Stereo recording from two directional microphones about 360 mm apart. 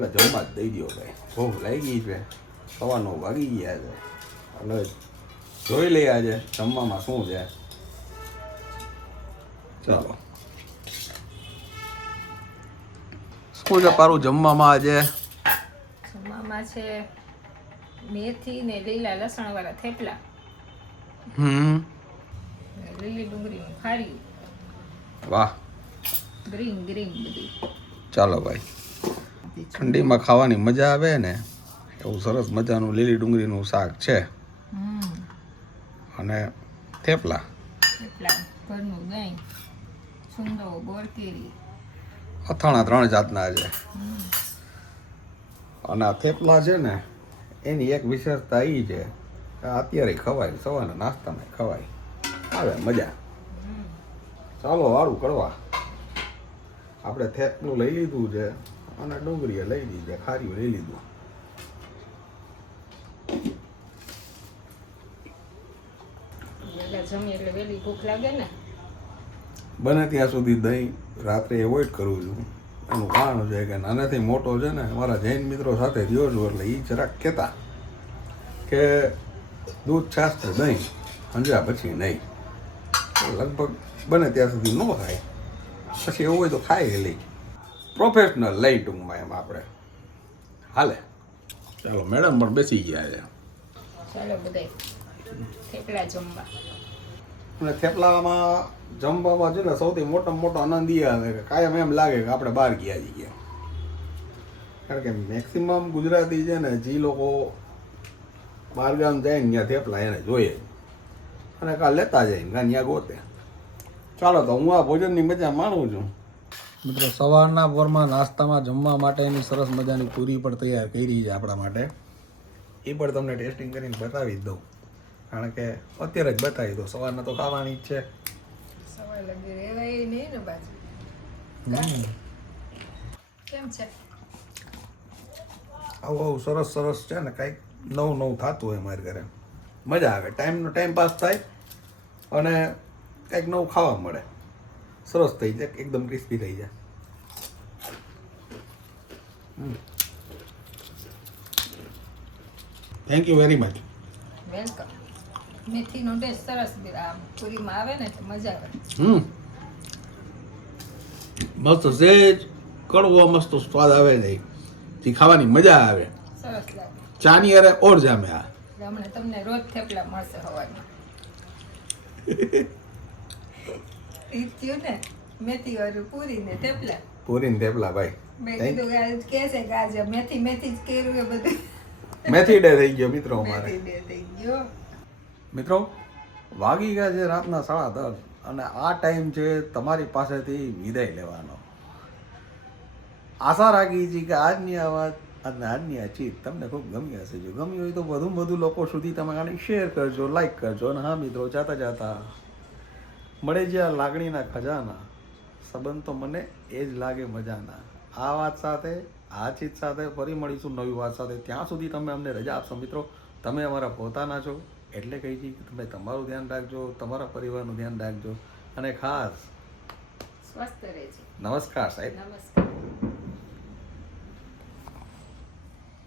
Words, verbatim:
တော့မှသိတယ်ပဲဟုတ်လဲကြီးပဲတော့နော်ဘာကြီးရဲတယ်အဲ့တော့ဒွေးလေးရကြဓမ္မမှာဆုံးကြचलो school जा पारो जमવામાં આજે જમવામાં છે મેથી ને લીલા લસણ વાળા થેપલા હમ લીલી ડુંગળીનું ખારી વાહ ગ્રીન ગ્રીન બધી ચાલો ભાઈ ઠંડીમાં ખાવાની મજા આવે ને એવું સરસ મજાનું લીલી ડુંગળીનું શાક છે હમ અને થેપલા થેપલા ઘરનું દહીં સુંદો ગોરકેરી અથાણા ત્રણ જાતના છે અને આ થેપલા છે ને એની એક વિશેષતા એ છે અત્યારે ખવાય સવારના નાસ્તામાં ખવાય આવે મજા ચાલો વારું કરવા આપણે થેપલું લઈ લીધું છે અને ડુંગળીએ લઈ લીધી ખારીઓ લઈ લીધું જમી એટલે વેલી ભૂખ લાગે ને બને ત્યાં સુધી દહીં રાત્રે એવોઇડ કરું છું એનું કારણ છે કે નાનેથી મોટો છે ને મારા જૈન મિત્રો સાથે રહ્યો છું એટલે એ જરાક કહેતા કે દૂધ છાશ ને દહીં હંજ્યા પછી નહીં લગભગ બને ત્યાં સુધી ન ખાય પછી એવું હોય તો ખાઈ લઈ પ્રોફેશનલ લઈ ટૂંકમાં એમ આપણે હાલે ચાલો મેડમ પણ બેસી ગયા છે ચાલો બધા થેપલા જમવા અને થેપલામાં જમવામાં છે ને સૌથી મોટો મોટો આનંદ એ આવે કે કાયમ એમ લાગે કે આપણે બહાર ગયા જઈએ કારણ કે મેક્સિમમ ગુજરાતી છે ને જે લોકો બહાર ગામ જાય ને ત્યાં થેપલા એને જોઈએ અને કાં લેતા જાય ને કાં ત્યાં ગોતે ચાલો તો હું આ ભોજનની મજા માણું છું મિત્રો સવારના પોરમાં નાસ્તામાં જમવા માટેની સરસ મજાની પૂરી પણ તૈયાર કરી છે આપણા માટે એ પણ તમને ટેસ્ટિંગ કરીને બતાવી જ દઉં કારણ કે અત્યારે જ બતાવી દો સવારના તો ખાવાની જ છે સવાર લગી રેવાય નહીં ને બાજુ કેમ છે આવું આવું સરસ સરસ છે ને કંઈક નવું નવું થતું હોય મારી ઘરે મજા આવે ટાઈમનો ટાઈમ પાસ થાય અને કંઈક નવું ખાવા મળે સરસ થઈ જાય એકદમ ક્રિસ્પી થઈ જાય thank you very much welcome મેથીનો test સરસ આમ પૂરીમાં આવે ને તો મજા આવે હમ મસ્ત સેજ કડવો મસ્ત સ્વાદ આવે ને તે ખાવાની મજા આવે સરસ લાગે ચાની અરે ઓર જામે આ હમણે તમને રોજ થેપલા મળશે હવારમાં ઈ થયું ને મેથી વાળું પૂરી ને થેપલા પૂરી ને થેપલા ભાઈ મેં કીધું કે છે ગાજ મેથી મેથી જ કર્યું એ બધું મેથી ડે થઈ ગયો મિત્રો અમારે મેથી ડે થઈ ગયો મિત્રો વાગી ગયા છે રાતના સાડા દસ અને આ ટાઈમ છે તમારી પાસેથી વિદાય લેવાનો આશા રાખી છે કે આજની આ વાત અને આજની આ ચીજ તમને ખૂબ ગમી હશે જો ગમી હોય તો વધુ વધુ લોકો સુધી તમે આને શેર કરજો લાઈક કરજો અને હા મિત્રો જાતા જાતા મળે જ્યાં લાગણીના ખજાના સંબંધ તો મને એ જ લાગે મજાના આ વાત સાથે આ ચીજ સાથે ફરી મળીશું નવી વાત સાથે ત્યાં સુધી તમે અમને રજા આપશો મિત્રો તમે અમારા પોતાના છો એટલે કહી છે કે તમે તમારું ધ્યાન રાખજો તમારા પરિવારનું ધ્યાન રાખજો અને ખાસ સ્વસ્થ રહેજો નમસ્કાર સાહેબ નમસ્કાર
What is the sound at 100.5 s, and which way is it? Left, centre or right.
A man's voice, centre.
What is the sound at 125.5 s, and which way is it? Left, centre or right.
A man's voice, centre.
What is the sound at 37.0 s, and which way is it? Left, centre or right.
Clink, centre.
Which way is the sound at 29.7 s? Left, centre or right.
Centre.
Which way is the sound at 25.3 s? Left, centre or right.
Centre.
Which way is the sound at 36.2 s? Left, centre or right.
Centre.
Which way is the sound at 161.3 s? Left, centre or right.
Centre.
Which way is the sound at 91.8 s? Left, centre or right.
Right.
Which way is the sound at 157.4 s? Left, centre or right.
Centre.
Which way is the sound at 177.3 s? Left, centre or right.
Centre.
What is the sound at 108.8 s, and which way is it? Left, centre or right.
A man's voice, centre.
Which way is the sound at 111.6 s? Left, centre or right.
Centre.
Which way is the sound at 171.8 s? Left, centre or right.
Centre.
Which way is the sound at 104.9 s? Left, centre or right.
Centre.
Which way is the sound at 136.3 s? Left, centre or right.
Centre.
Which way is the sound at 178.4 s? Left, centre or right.
Left.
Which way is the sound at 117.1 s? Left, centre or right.
Centre.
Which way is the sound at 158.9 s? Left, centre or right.
Centre.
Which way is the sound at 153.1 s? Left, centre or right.
Centre.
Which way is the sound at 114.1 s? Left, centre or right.
Centre.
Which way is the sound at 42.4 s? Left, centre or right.
Centre.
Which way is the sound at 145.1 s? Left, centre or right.
Centre.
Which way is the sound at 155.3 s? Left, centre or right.
Centre.